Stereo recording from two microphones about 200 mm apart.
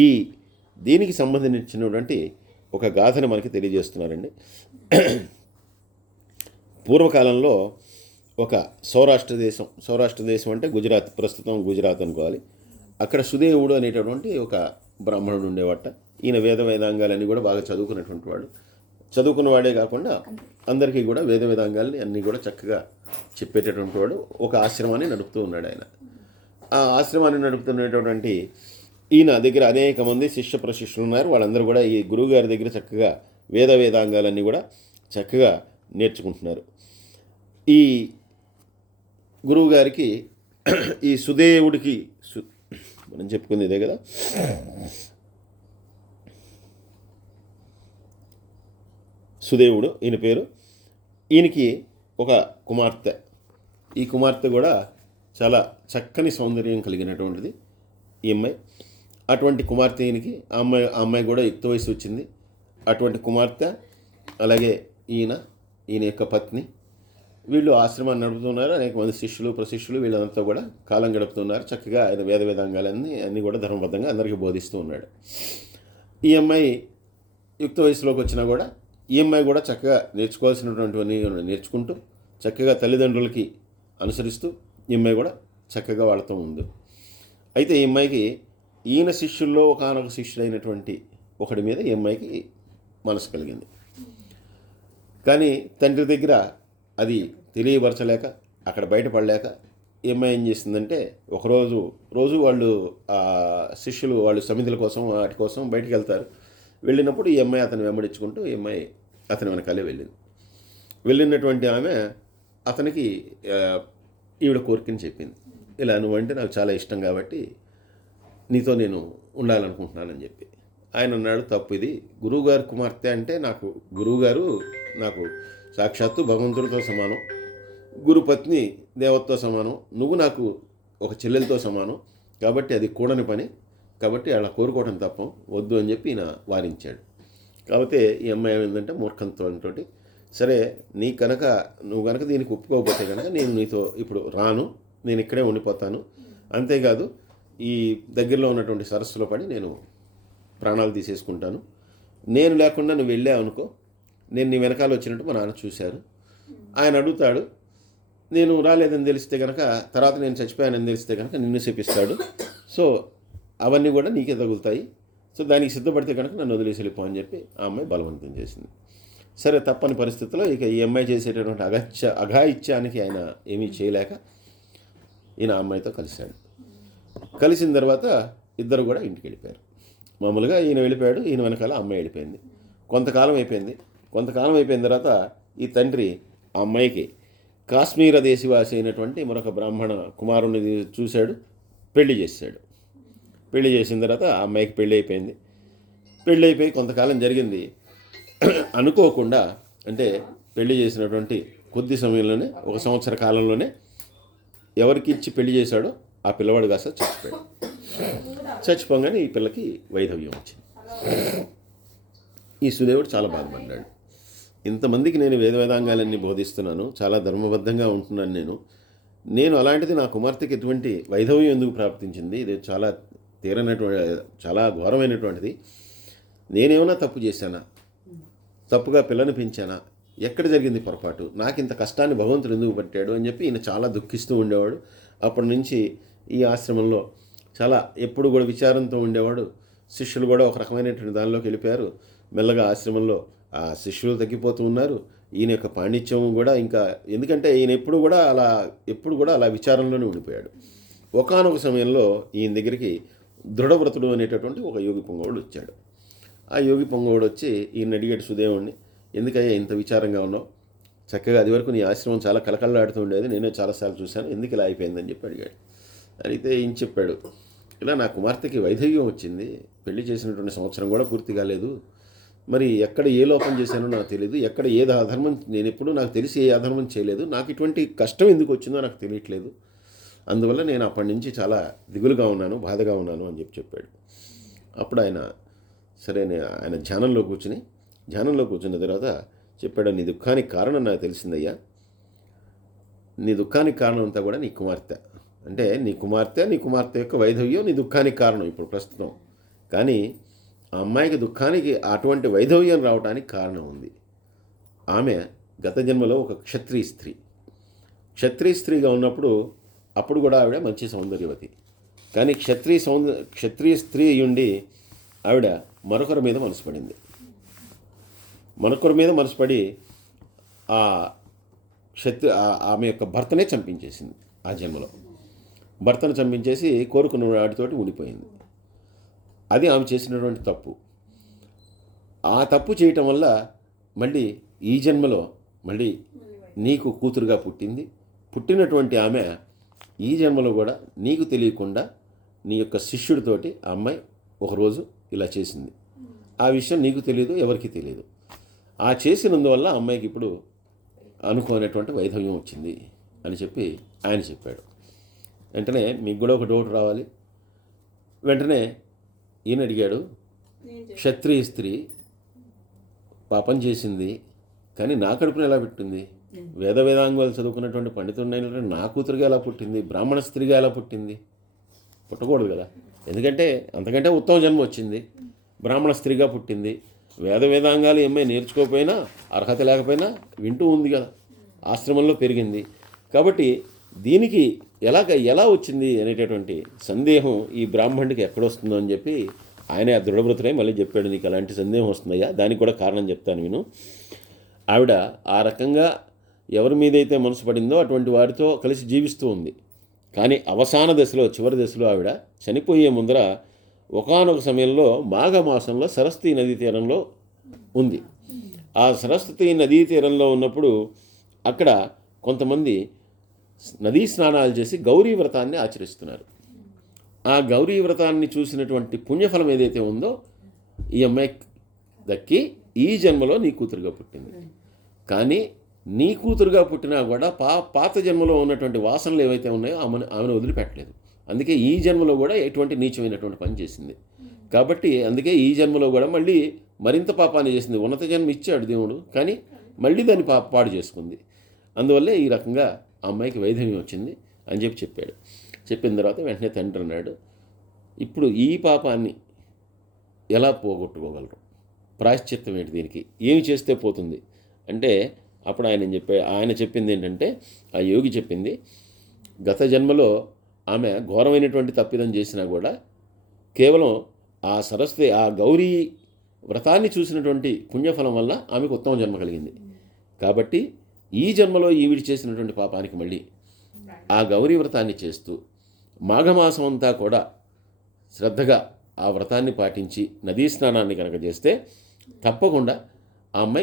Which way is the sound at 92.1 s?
55° right (ahead or behind).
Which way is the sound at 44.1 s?
35° right (ahead or behind).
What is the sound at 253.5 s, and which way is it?
Speech, 45° right (ahead or behind).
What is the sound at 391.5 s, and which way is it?
Speech, 40° right (ahead or behind).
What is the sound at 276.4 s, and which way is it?
Speech, 50° right (ahead or behind).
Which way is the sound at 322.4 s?
50° right (ahead or behind).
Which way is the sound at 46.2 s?
35° right (ahead or behind).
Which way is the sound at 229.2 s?
50° right (ahead or behind).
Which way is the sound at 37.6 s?
45° right (ahead or behind).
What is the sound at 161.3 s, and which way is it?
Speech, 45° right (ahead or behind).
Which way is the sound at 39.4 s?
50° right (ahead or behind).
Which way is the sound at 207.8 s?
50° right (ahead or behind).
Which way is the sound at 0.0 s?
40° right (ahead or behind).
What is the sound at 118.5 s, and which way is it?
A man's voice, 50° right (ahead or behind).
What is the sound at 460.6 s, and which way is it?
Speech, 45° right (ahead or behind).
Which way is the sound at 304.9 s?
50° right (ahead or behind).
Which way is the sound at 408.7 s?
40° right (ahead or behind).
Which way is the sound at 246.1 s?
50° right (ahead or behind).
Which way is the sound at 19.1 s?
50° right (ahead or behind).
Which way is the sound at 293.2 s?
50° right (ahead or behind).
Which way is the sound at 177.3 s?
50° right (ahead or behind).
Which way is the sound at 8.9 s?
40° right (ahead or behind).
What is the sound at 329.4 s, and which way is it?
Speech, 50° right (ahead or behind).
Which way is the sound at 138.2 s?
50° right (ahead or behind).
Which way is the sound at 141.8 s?
50° right (ahead or behind).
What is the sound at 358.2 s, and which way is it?
Speech, 50° right (ahead or behind).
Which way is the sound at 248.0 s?
50° right (ahead or behind).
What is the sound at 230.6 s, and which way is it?
Speech, 50° right (ahead or behind).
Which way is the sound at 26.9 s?
50° right (ahead or behind).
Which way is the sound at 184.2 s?
50° right (ahead or behind).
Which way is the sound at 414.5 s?
40° right (ahead or behind).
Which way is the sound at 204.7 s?
50° right (ahead or behind).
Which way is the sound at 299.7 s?
50° right (ahead or behind).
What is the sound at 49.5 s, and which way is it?
Speech, 40° right (ahead or behind).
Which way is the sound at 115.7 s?
50° right (ahead or behind).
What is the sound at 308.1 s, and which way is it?
Speech, 45° right (ahead or behind).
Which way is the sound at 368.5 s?
50° right (ahead or behind).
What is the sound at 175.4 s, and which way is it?
Speech, 45° right (ahead or behind).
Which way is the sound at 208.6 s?
45° right (ahead or behind).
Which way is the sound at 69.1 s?
50° right (ahead or behind).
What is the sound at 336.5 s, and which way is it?
Speech, 50° right (ahead or behind).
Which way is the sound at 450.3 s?
50° right (ahead or behind).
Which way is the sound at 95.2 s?
45° right (ahead or behind).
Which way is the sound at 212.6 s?
50° right (ahead or behind).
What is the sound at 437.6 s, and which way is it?
Speech, 50° right (ahead or behind).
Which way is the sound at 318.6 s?
45° right (ahead or behind).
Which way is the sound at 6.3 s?
40° right (ahead or behind).